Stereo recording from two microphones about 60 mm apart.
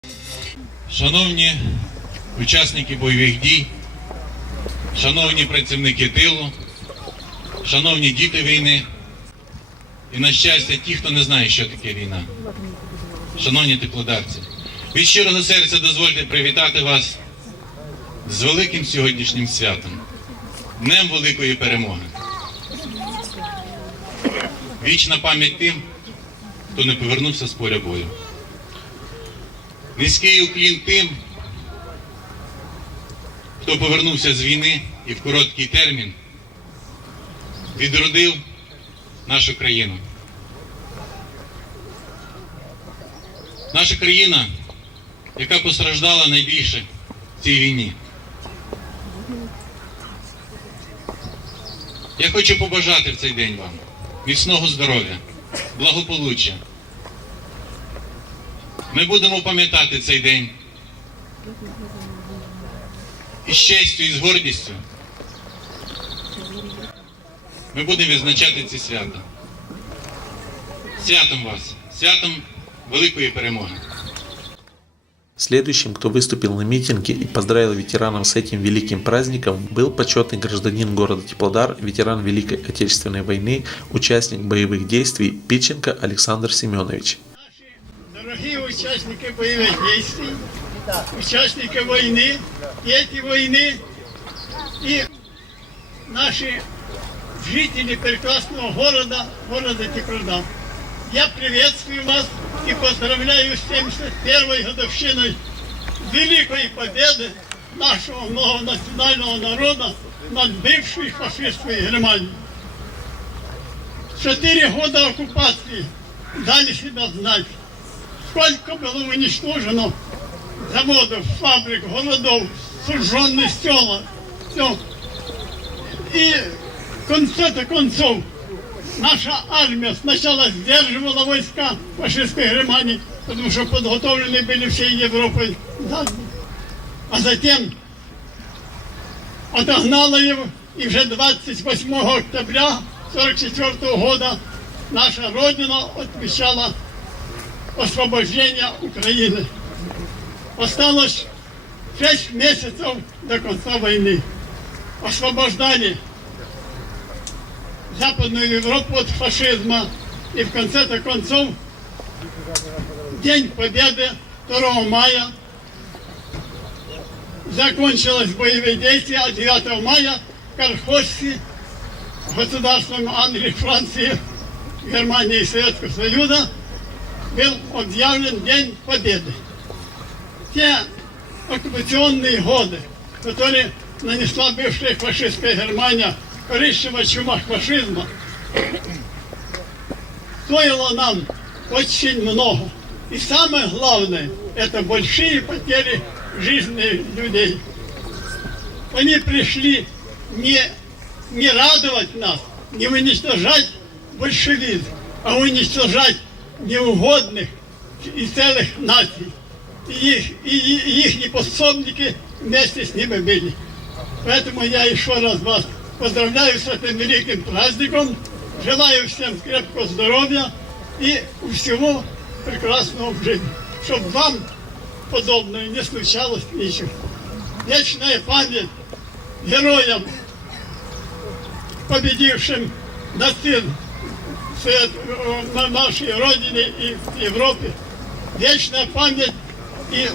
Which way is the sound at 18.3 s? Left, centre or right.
Centre.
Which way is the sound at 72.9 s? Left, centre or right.
Centre.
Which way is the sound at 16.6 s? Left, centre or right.
Centre.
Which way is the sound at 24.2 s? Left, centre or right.
Right.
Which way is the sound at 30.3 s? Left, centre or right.
Centre.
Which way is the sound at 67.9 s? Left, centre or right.
Centre.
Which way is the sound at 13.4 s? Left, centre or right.
Centre.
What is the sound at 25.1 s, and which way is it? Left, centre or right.
A man's voice, centre.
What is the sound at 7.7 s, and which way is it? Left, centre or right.
A man's voice, centre.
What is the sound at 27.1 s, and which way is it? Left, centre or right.
A man's voice, centre.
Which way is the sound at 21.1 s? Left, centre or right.
Centre.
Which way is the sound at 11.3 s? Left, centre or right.
Centre.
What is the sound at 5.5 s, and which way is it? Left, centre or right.
A man's voice, centre.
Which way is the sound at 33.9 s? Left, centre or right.
Centre.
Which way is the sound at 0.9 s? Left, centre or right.
Centre.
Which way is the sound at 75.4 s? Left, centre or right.
Centre.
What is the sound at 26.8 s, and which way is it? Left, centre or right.
A man's voice, centre.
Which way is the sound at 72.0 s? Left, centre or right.
Left.